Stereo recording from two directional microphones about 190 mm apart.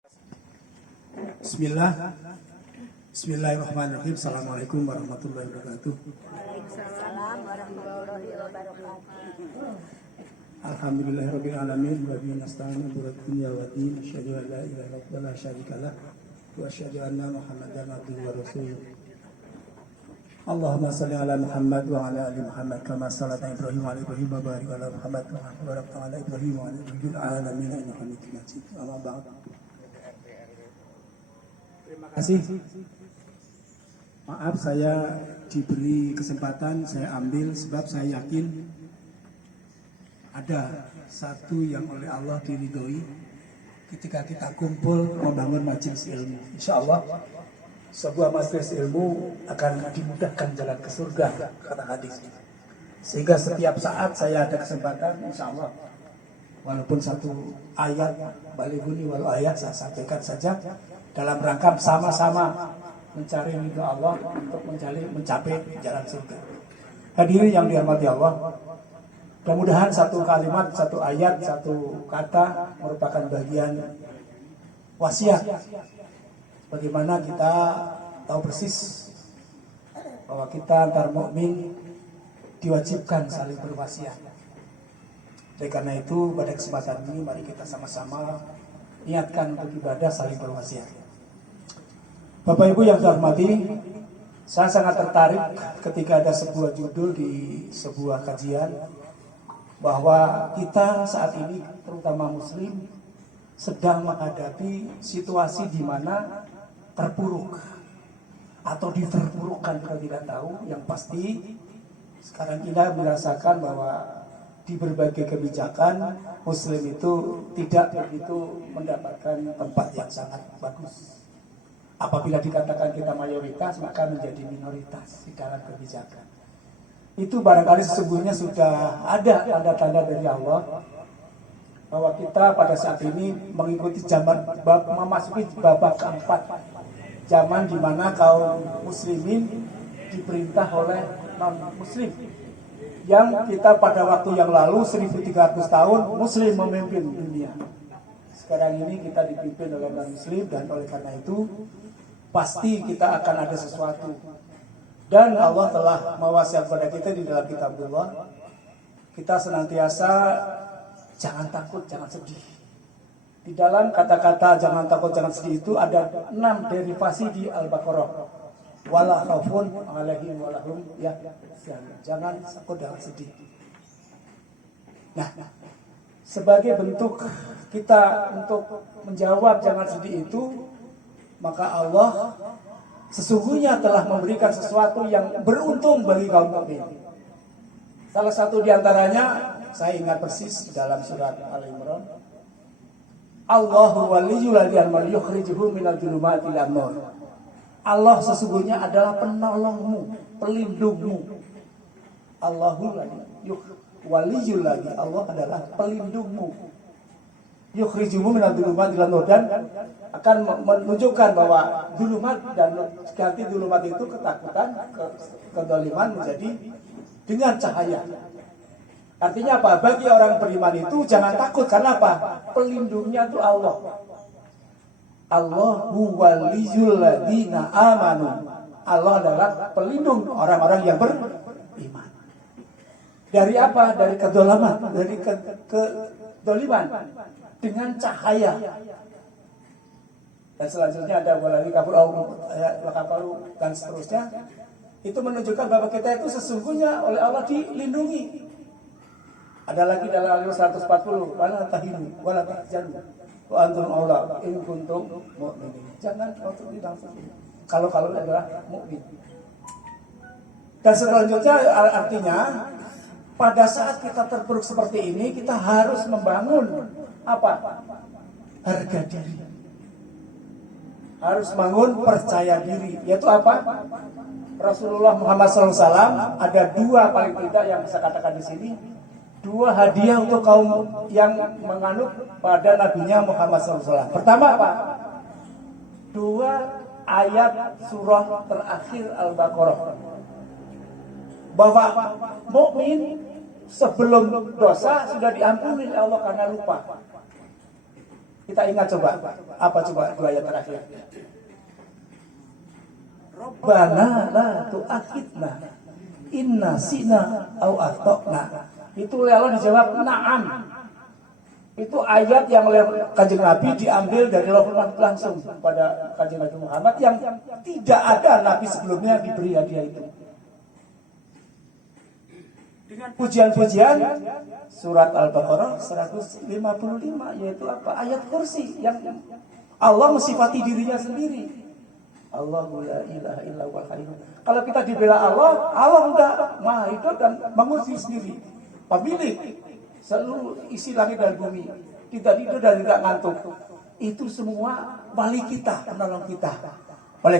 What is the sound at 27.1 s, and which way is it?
A man's voice, 25° right (ahead or behind).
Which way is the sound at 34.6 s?
20° left (ahead or behind).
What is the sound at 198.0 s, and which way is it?
A man's voice, 40° right (ahead or behind).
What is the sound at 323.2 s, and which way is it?
A man's voice, 40° right (ahead or behind).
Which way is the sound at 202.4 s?
35° right (ahead or behind).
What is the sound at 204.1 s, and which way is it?
A man's voice, 35° right (ahead or behind).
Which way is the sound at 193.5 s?
40° right (ahead or behind).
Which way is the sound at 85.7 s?
20° right (ahead or behind).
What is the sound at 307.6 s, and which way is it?
A man's voice, 35° right (ahead or behind).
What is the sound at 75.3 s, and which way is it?
A man's voice, 35° right (ahead or behind).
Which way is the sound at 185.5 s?
40° right (ahead or behind).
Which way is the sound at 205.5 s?
35° right (ahead or behind).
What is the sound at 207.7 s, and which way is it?
A man's voice, 35° right (ahead or behind).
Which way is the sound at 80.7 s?
35° right (ahead or behind).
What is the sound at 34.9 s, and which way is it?
Speech, 40° left (ahead or behind).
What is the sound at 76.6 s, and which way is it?
A man's voice, 35° right (ahead or behind).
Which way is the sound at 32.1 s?
50° right (ahead or behind).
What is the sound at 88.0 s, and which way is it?
A man's voice, 35° right (ahead or behind).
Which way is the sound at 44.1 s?
55° left (ahead or behind).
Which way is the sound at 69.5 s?
35° right (ahead or behind).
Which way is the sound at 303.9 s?
40° right (ahead or behind).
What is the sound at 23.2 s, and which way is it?
A man's voice, 5° left (ahead or behind).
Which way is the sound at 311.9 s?
35° right (ahead or behind).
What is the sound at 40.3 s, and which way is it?
Speech, 55° left (ahead or behind).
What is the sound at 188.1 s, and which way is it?
A man's voice, 40° right (ahead or behind).